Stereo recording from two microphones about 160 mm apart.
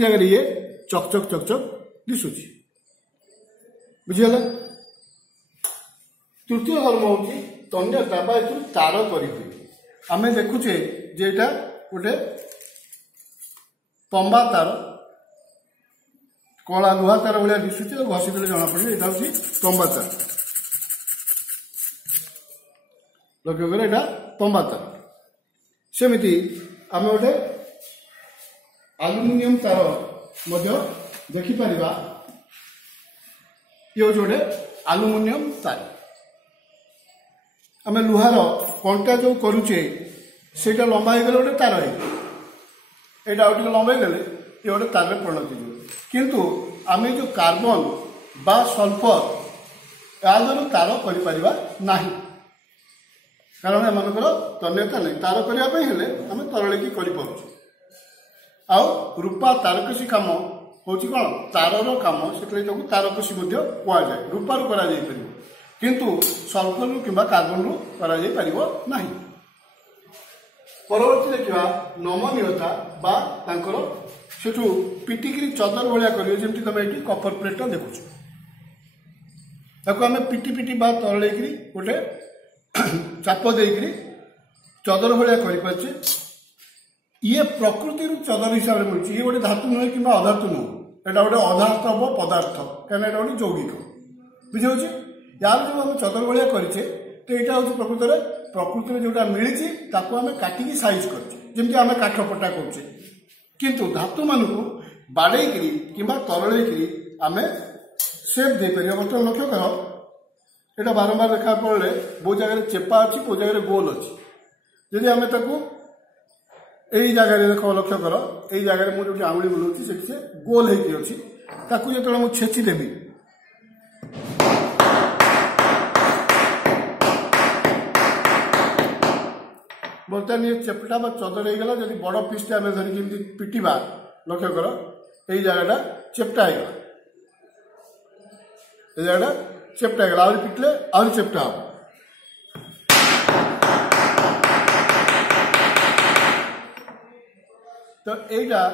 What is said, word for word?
जगह ये चकचक चकचक दिशुची बुझीगला। तृतीय धर्म हूँ तन्यता तार कर आम देखुचे जे एटा गोटे तंबा तार कला लुहा तार भाया दिशुचे घसी देले जना पड़े यहाँ हूँ तंबा तार लक्ष्य कर यहाँ तंबा तार सेमती आम गोटे आलुमिनियम तार देखिपर ये हूँ गोटे आलुमिनियम तार आम लुहार कंटा जो करुचे से लंबा हो गले गोटे तार है यहाँ आउ लंबा गले ये गोटे तार परिणत हो किंतु आम जो कार्बन बा सल्फर यादर तार कर कारण एम तन्यता नहीं तार करने आम तरल कर रूपा तारकसी कम हूँ कौन तारर कम से तारकसी कहुए रूपार कर किंतु सल्फर कि कार्बन रु कर परवर्ती देखा नमनीयता बा सेठू पिटिकी चदर भाया करेंगे जमी तुम ये कपर प्लेट देखुच आम पिटी पिटी बा तरल गोटे चाप देकर चदर भाया कर ये प्रकृति चदर हिसाब से मिलूँ ये गोटे धातु नुहे कि अधातु नुह यहाँ गोटे अधातव पदार्थ कहीं यहाँ गोटे यौगिक बुझे यार जो आम चदर भाया करे तो यहाँ हूँ प्रकृत में प्रकृति में जोटा मिली आम काटिकी साइज करमती आम काठ पटा करे किंतु धातु मानू बाड़ेकरी कि तरल आम सेप दे पार बर्तमान लक्ष्य कर यहाँ बारंबार देखा पड़े बहुत जगह चेपा अच्छी बहुत जगह गोल अच्छी जदि आम यही जगह देख लक्ष्य कर यही जगह मुझे जो आंगुली बुलाऊँगी से गोल होती जो मुझे छेची देवी बर्तमान ये चेपटा चदर हो गला जब बड़ पीसटा आम धरिकी पिटिबा लक्ष्य कर यही जगह चेपटा हो जगह चेपटा हो आहरी पिटले आहरी चेपटा हम तो यहीटा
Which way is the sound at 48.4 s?
5° right (ahead or behind).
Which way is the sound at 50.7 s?
10° right (ahead or behind).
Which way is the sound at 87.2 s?
10° right (ahead or behind).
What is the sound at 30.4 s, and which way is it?
Speech, 40° right (ahead or behind).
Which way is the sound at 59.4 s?
10° left (ahead or behind).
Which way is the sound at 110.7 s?
5° right (ahead or behind).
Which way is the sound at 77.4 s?
Centre (ahead or behind).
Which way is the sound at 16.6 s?
10° right (ahead or behind).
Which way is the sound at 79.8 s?
5° right (ahead or behind).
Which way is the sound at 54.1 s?
5° left (ahead or behind).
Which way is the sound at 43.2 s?
15° right (ahead or behind).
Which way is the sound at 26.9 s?
10° right (ahead or behind).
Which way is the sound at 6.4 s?
10° right (ahead or behind).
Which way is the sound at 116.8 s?
10° right (ahead or behind).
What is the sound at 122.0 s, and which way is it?
A man's voice, 15° right (ahead or behind).